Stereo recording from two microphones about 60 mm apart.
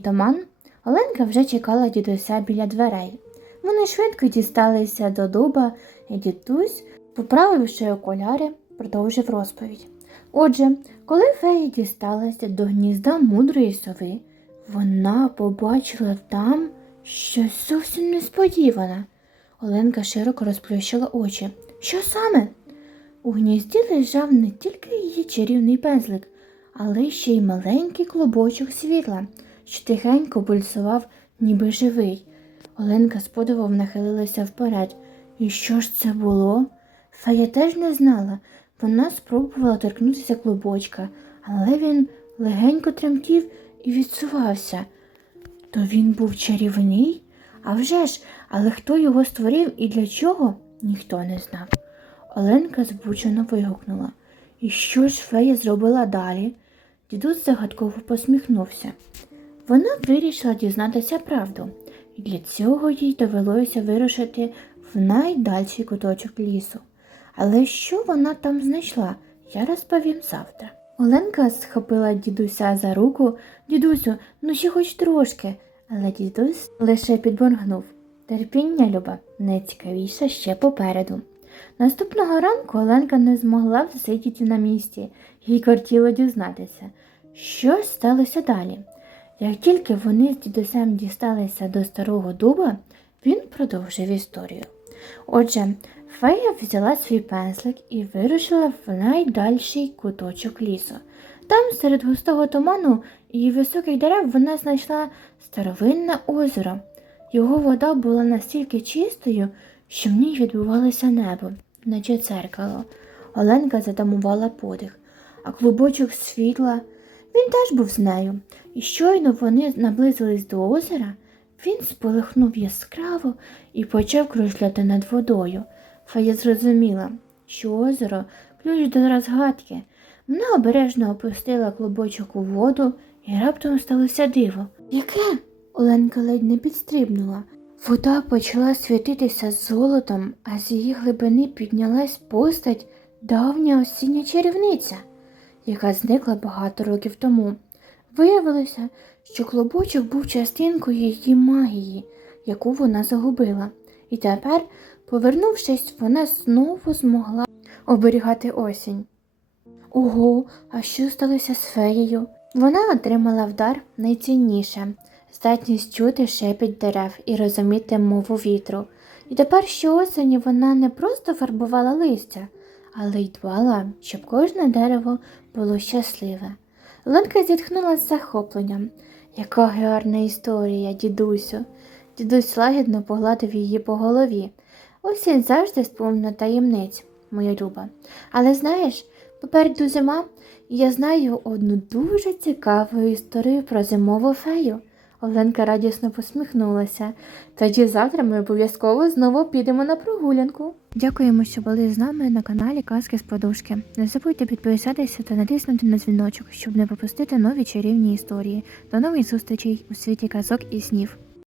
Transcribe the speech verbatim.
туман, Оленка вже чекала дідуся біля дверей. Вони швидко дісталися до дуба, і дідусь, поправивши окуляри, продовжив розповідь. Отже, коли фея дісталася до гнізда мудрої сови, вона побачила там щось зовсім несподіване. Оленка широко розплющила очі. Що саме? У гнізді лежав не тільки її чарівний пензлик, але ще й маленький клубочок світла, що тихенько пульсував, ніби живий. Оленка з подивом нахилилася вперед. І що ж це було? Фея теж не знала. Вона спробувала торкнутися клубочка, але він легенько тремтів і відсувався. То він був чарівний? А вже ж, але хто його створив і для чого, ніхто не знав. Оленка збуджено вигукнула. І що ж фея зробила далі? Дідусь загадково посміхнувся. Вона вирішила дізнатися правду, і для цього їй довелося вирушити в найдальший куточок лісу. Але що вона там знайшла, я розповім завтра. Оленка схопила дідуся за руку. Дідусю, ну ще хоч трошки. Але дідусь лише підморгнув. Терпіння, Люба, найцікавіше ще попереду. Наступного ранку Оленка не змогла всидіти на місці. Їй кортіло дізнатися, що сталося далі. Як тільки вони з дідусем дісталися до старого дуба, він продовжив історію. Отже, фея взяла свій пензлик і вирушила в найдальший куточок лісу. Там, серед густого туману і високих дерев, вона знайшла старовинне озеро. Його вода була настільки чистою, що в ній відбувалося небо, наче дзеркало. Оленка затамувала подих, а клубочок світла, він теж був з нею. І щойно вони наблизились до озера, він спалахнув яскраво і почав кружляти над водою. Фея зрозуміла, що озеро – ключ до розгадки. Вона обережно опустила клубочок у воду, і раптом сталося диво. Яке? Оленка ледь не підстрибнула. Вода почала світитися золотом, а з її глибини піднялась постать давня осіння чарівниця, яка зникла багато років тому. Виявилося, що клубочок був частинкою її магії, яку вона загубила. І тепер, повернувшись, вона знову змогла оберігати осінь. Ого, а що сталося з феєю? Вона отримала в дар найцінніше – здатність чути шепіт дерев і розуміти мову вітру. І тепер щоосені вона не просто фарбувала листя, але й дбала, щоб кожне дерево було щасливе. Оленка зітхнула з захопленням. Яка гарна історія, дідусю. Дідусь лагідно погладив її по голові. Осінь завжди сповнена таємниць, моя Люба. Але знаєш, попереду зима, і я знаю одну дуже цікаву історію про зимову фею. Оленка радісно посміхнулася. Тоді завтра ми обов'язково знову підемо на прогулянку. Дякуємо, що були з нами на каналі Казки з подушки. Не забудьте підписатися та натиснути на дзвіночок, щоб не пропустити нові чарівні історії. До нових зустрічей у світі казок і снів.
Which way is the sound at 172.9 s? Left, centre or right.
Centre.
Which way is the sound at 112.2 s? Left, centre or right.
Right.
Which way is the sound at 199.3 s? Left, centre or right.
Right.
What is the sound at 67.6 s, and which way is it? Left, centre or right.
Speech, right.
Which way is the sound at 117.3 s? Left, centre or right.
Right.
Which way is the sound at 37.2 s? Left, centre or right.
Right.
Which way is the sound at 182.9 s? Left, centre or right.
Left.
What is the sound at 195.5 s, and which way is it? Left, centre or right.
Speech, right.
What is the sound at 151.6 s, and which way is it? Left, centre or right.
A woman's voice, right.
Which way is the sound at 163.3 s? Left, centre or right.
Right.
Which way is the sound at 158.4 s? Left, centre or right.
Left.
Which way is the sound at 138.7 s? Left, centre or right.
Right.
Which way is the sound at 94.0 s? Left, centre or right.
Centre.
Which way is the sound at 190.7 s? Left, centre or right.
Right.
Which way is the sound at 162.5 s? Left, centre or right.
Right.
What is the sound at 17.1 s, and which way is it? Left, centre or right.
Speech, right.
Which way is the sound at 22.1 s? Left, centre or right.
Right.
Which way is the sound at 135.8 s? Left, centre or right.
Right.